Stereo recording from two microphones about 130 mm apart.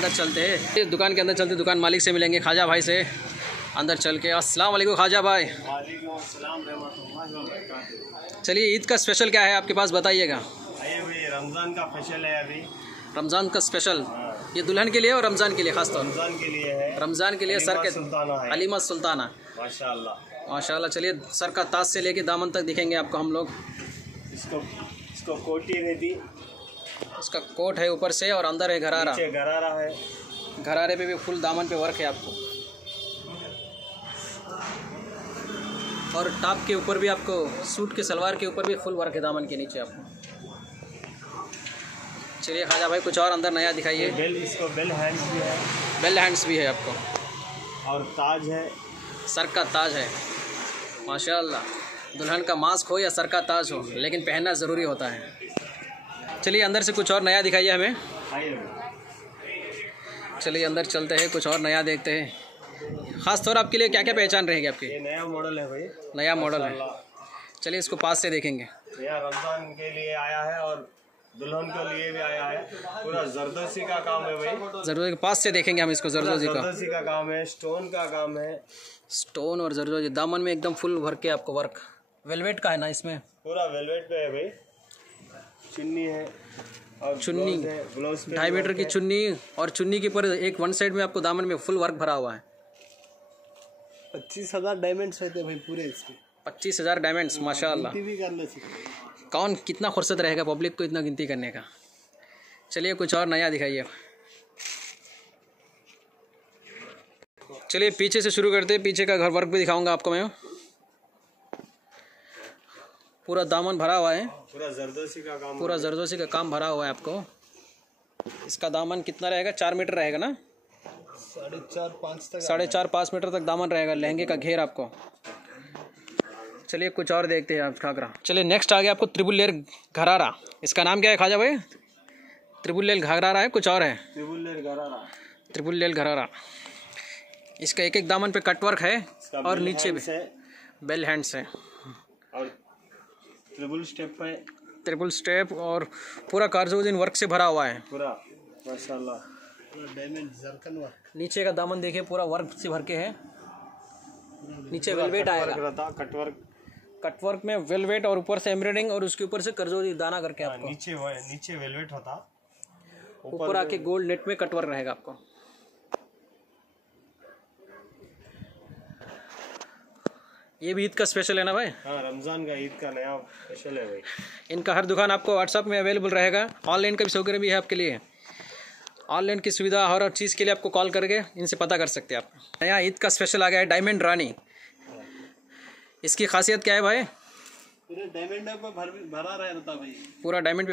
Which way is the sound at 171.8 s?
75° right (ahead or behind).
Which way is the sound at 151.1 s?
20° left (ahead or behind).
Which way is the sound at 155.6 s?
35° right (ahead or behind).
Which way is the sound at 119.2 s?
Centre (ahead or behind).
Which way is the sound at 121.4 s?
25° right (ahead or behind).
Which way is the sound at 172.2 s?
55° right (ahead or behind).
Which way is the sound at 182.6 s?
15° right (ahead or behind).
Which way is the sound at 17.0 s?
Centre (ahead or behind).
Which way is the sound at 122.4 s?
5° right (ahead or behind).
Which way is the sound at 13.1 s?
Centre (ahead or behind).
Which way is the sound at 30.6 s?
5° right (ahead or behind).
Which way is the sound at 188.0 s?
5° left (ahead or behind).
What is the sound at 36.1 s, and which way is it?
Speech, 5° right (ahead or behind).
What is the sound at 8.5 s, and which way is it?
Speech, centre (ahead or behind).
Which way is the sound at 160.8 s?
25° right (ahead or behind).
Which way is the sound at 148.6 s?
35° right (ahead or behind).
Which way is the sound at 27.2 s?
5° left (ahead or behind).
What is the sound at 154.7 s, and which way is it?
Speech, 25° left (ahead or behind).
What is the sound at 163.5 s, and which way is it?
Speech, 20° left (ahead or behind).